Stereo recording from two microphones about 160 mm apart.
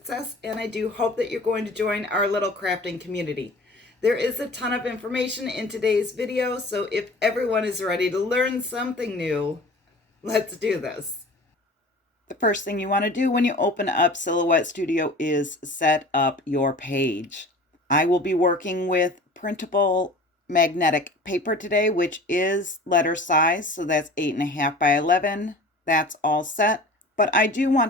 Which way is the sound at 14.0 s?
55° left (ahead or behind).